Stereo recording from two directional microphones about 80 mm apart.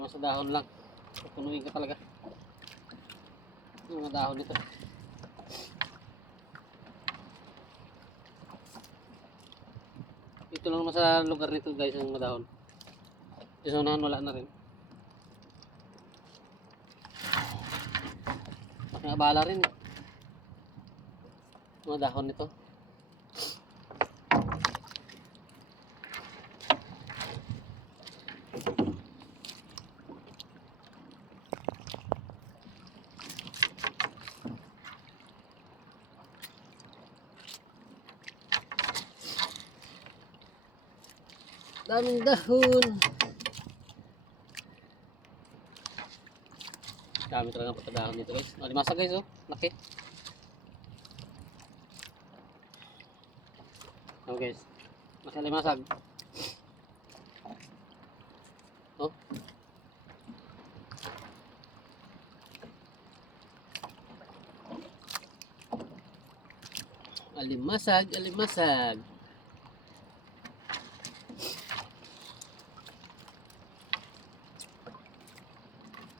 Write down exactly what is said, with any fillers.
Sa dahon lang. Pupunuin ka talaga. Yung mga dahon nito. Ito lang naman sa lugar nito guys ang mga dahon. Sa unahan wala na rin. May abala rin. Mga dahon nito. Daming dahon. Dami talaga patadahon dito guys. Malimasa guys oh. Laki. Oh guys. Masih limasag. Oh. Alimasag, alimasag.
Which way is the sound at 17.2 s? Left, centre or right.
Right.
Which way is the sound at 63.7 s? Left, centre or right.
Centre.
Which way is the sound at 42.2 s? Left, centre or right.
Left.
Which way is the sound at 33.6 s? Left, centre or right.
Right.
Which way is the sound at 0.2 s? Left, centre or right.
Left.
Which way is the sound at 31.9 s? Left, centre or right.
Right.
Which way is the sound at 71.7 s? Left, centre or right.
Right.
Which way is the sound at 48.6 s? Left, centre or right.
Left.